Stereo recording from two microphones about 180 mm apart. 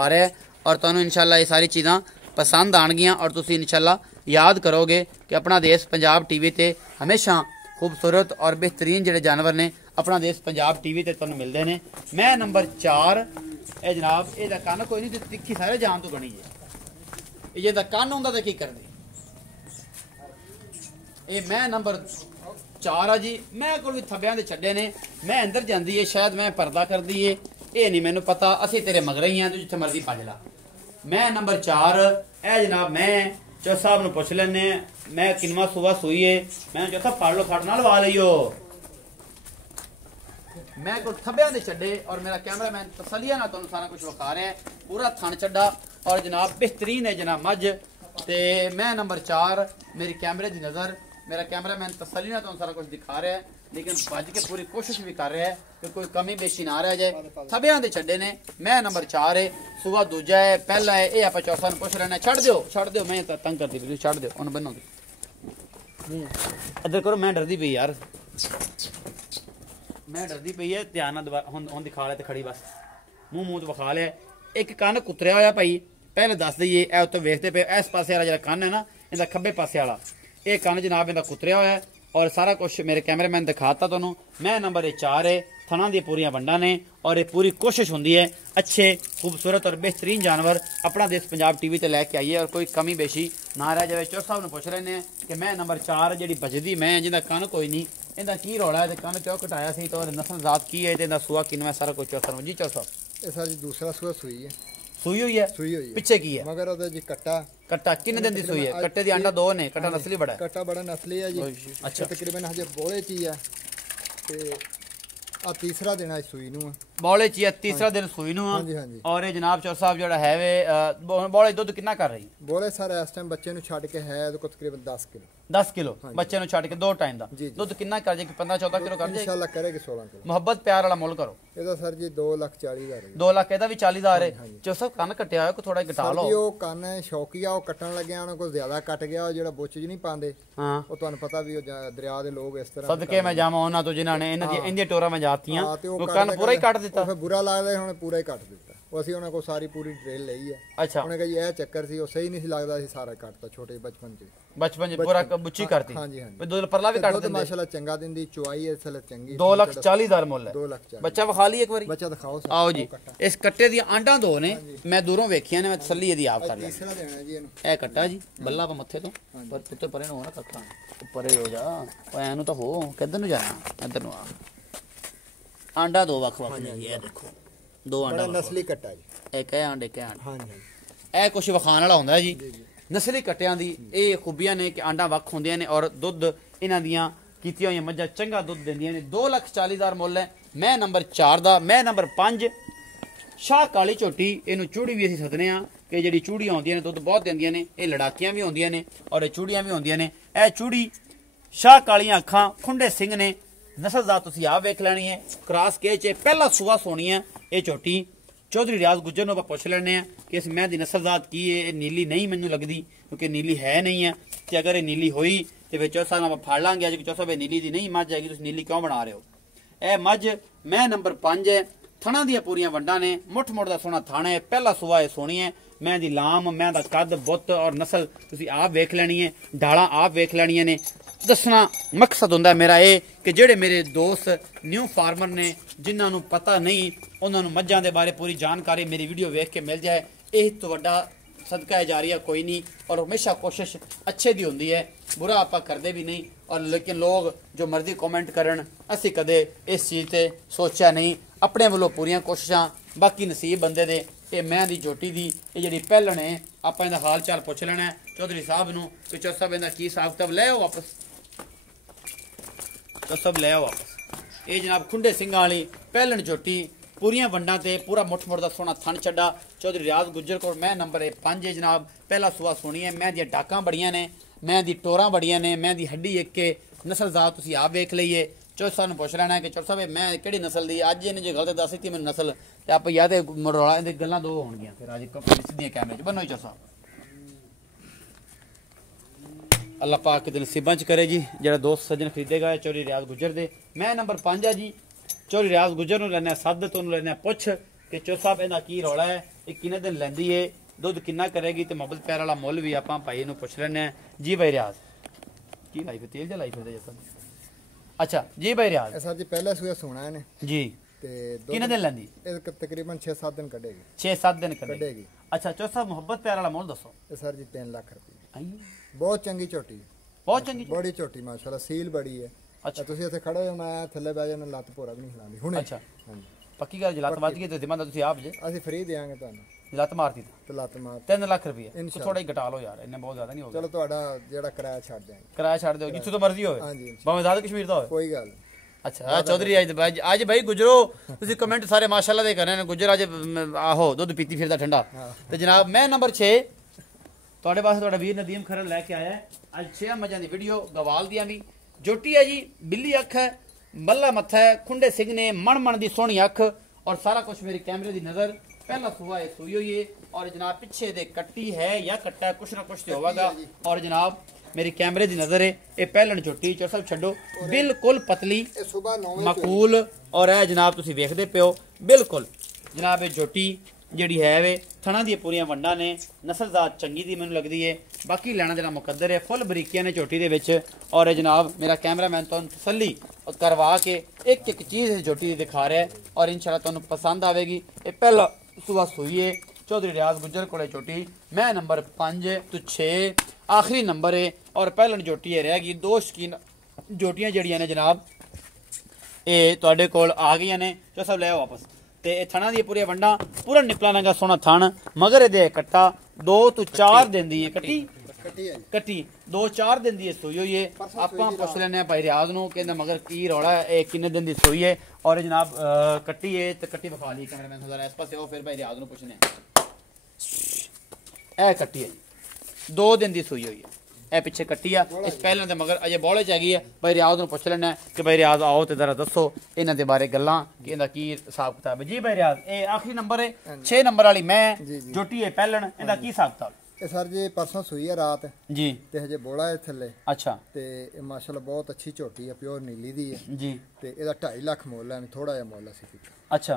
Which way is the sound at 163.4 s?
70° left (ahead or behind).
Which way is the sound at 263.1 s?
65° left (ahead or behind).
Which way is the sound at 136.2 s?
10° left (ahead or behind).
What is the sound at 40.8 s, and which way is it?
Speech, 15° right (ahead or behind).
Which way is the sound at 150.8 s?
10° right (ahead or behind).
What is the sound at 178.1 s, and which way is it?
Speech, 45° right (ahead or behind).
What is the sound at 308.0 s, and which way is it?
Speech, centre (ahead or behind).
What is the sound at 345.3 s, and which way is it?
A man's voice, 55° left (ahead or behind).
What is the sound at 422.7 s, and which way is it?
Speech, 5° left (ahead or behind).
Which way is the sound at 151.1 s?
10° left (ahead or behind).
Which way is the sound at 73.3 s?
45° right (ahead or behind).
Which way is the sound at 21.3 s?
25° right (ahead or behind).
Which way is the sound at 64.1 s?
15° right (ahead or behind).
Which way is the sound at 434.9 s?
Centre (ahead or behind).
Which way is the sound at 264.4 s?
45° left (ahead or behind).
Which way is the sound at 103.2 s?
5° right (ahead or behind).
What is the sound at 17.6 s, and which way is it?
Speech, 30° right (ahead or behind).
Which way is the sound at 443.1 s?
Centre (ahead or behind).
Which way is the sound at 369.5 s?
30° right (ahead or behind).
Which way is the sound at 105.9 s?
15° left (ahead or behind).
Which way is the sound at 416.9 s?
50° left (ahead or behind).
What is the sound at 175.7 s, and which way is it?
Speech, 20° left (ahead or behind).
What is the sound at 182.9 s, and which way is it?
Speech, 15° left (ahead or behind).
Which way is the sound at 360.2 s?
40° right (ahead or behind).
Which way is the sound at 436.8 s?
15° left (ahead or behind).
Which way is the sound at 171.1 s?
5° left (ahead or behind).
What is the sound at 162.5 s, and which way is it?
Speech, centre (ahead or behind).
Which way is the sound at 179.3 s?
20° left (ahead or behind).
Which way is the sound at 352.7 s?
60° right (ahead or behind).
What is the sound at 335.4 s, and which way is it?
Speech, centre (ahead or behind).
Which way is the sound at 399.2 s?
25° right (ahead or behind).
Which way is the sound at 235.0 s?
75° left (ahead or behind).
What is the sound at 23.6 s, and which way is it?
Speech, 40° right (ahead or behind).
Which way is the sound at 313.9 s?
5° right (ahead or behind).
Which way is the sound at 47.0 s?
40° right (ahead or behind).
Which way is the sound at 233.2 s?
45° left (ahead or behind).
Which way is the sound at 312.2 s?
15° left (ahead or behind).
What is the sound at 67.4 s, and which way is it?
Speech, 45° left (ahead or behind).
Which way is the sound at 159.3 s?
10° right (ahead or behind).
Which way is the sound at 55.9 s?
20° right (ahead or behind).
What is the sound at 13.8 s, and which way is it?
Speech, 40° right (ahead or behind).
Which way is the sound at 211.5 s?
45° right (ahead or behind).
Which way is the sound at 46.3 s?
35° right (ahead or behind).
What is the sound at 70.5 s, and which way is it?
Speech, centre (ahead or behind).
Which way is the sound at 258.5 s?
50° left (ahead or behind).